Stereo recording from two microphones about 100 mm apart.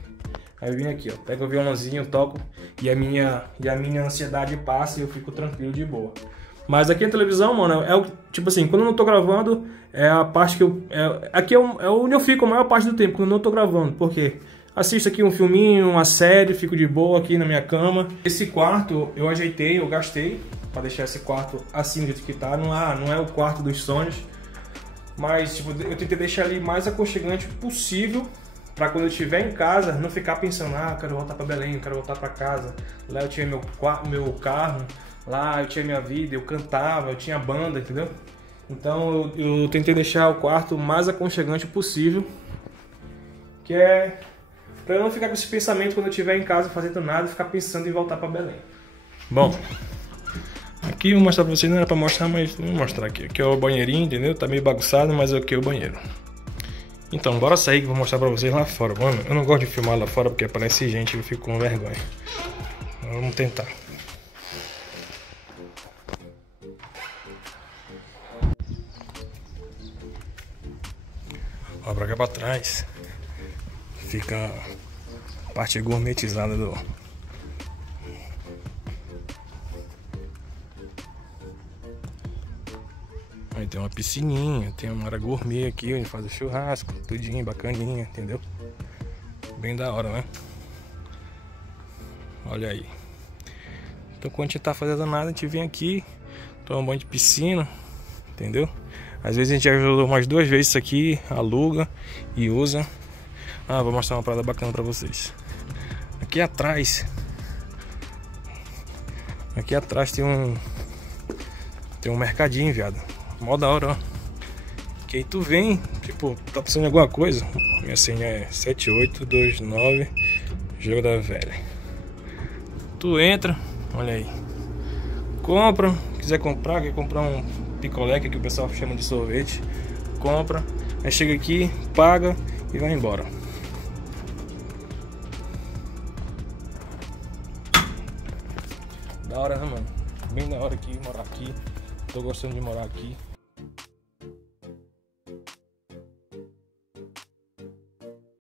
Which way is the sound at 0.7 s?
35° right (ahead or behind).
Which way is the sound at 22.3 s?
35° right (ahead or behind).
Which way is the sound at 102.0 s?
5° left (ahead or behind).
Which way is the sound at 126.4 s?
Centre (ahead or behind).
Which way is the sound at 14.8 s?
30° right (ahead or behind).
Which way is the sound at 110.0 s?
35° right (ahead or behind).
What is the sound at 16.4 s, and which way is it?
A man's voice, 45° right (ahead or behind).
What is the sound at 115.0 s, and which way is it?
Speech, 25° right (ahead or behind).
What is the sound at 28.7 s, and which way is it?
Speech, 25° right (ahead or behind).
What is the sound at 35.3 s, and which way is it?
Speech, 45° right (ahead or behind).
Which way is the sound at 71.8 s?
15° right (ahead or behind).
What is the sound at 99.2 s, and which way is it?
Speech, 35° right (ahead or behind).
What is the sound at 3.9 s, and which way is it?
Speech, 25° right (ahead or behind).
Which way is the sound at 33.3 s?
45° right (ahead or behind).